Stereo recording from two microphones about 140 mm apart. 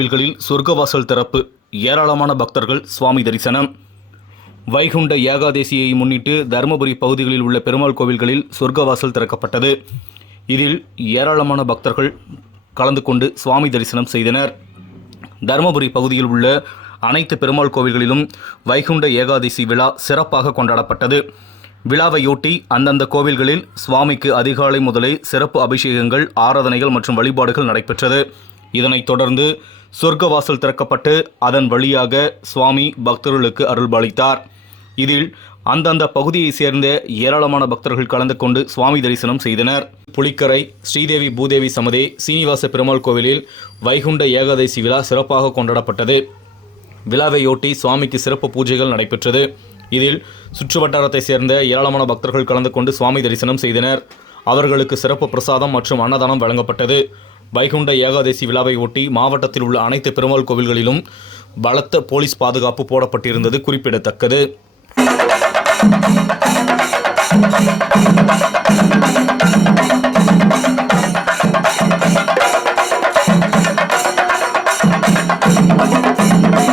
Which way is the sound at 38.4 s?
25° left (ahead or behind).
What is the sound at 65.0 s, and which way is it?
Music, centre (ahead or behind).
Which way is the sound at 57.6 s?
35° left (ahead or behind).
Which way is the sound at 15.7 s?
35° left (ahead or behind).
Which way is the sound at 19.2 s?
25° left (ahead or behind).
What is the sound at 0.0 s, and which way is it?
Speech, 35° left (ahead or behind).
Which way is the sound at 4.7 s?
40° left (ahead or behind).